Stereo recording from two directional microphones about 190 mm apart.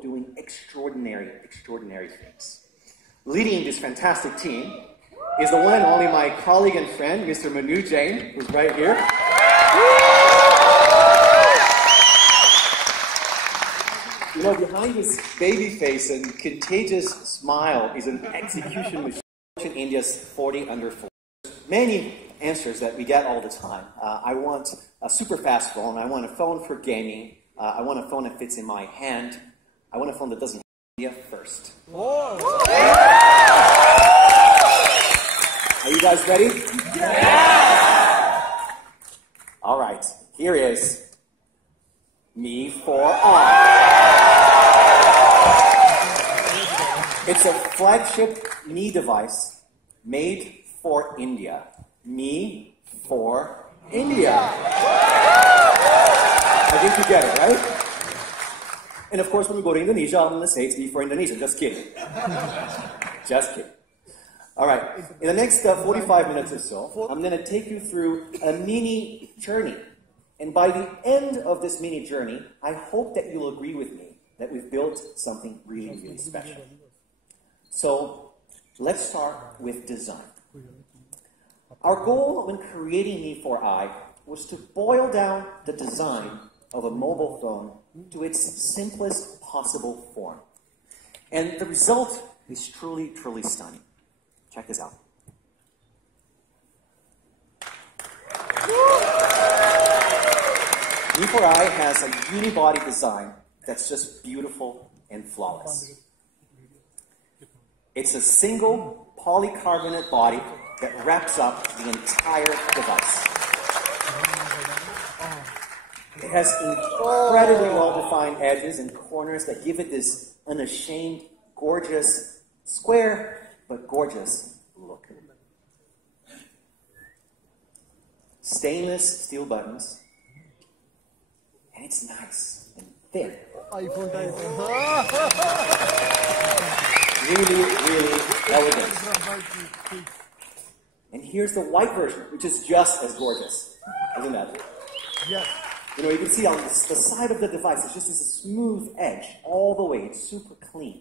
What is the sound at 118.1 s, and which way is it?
A man's voice, 40° left (ahead or behind).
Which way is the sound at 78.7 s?
40° left (ahead or behind).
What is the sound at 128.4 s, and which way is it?
A woman's voice, 40° left (ahead or behind).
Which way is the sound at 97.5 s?
45° left (ahead or behind).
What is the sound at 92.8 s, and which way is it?
Speech, 10° left (ahead or behind).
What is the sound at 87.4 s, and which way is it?
A woman's voice, 40° left (ahead or behind).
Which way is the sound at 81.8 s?
40° left (ahead or behind).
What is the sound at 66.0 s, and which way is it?
Speech, 40° left (ahead or behind).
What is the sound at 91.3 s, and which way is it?
A woman's voice, 35° left (ahead or behind).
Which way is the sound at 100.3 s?
40° left (ahead or behind).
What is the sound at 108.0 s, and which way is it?
A man's voice, 35° left (ahead or behind).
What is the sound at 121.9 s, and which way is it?
A man's voice, 45° left (ahead or behind).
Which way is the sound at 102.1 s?
40° left (ahead or behind).